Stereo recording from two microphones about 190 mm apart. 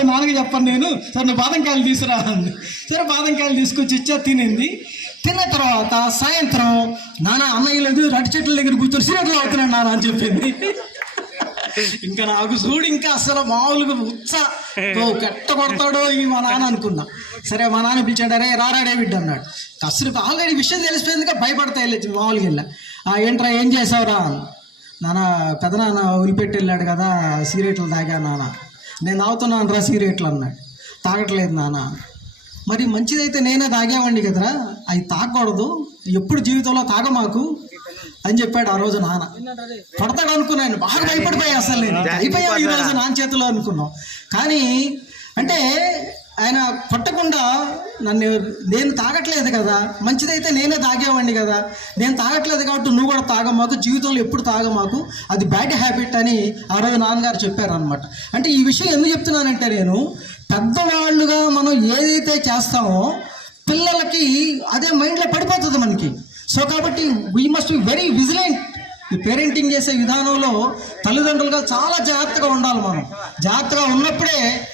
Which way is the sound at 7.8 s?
25° right (ahead or behind).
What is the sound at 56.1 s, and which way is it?
A man's voice, 30° right (ahead or behind).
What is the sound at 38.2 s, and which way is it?
A woman's voice, 30° right (ahead or behind).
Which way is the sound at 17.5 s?
25° right (ahead or behind).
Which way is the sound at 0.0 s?
25° right (ahead or behind).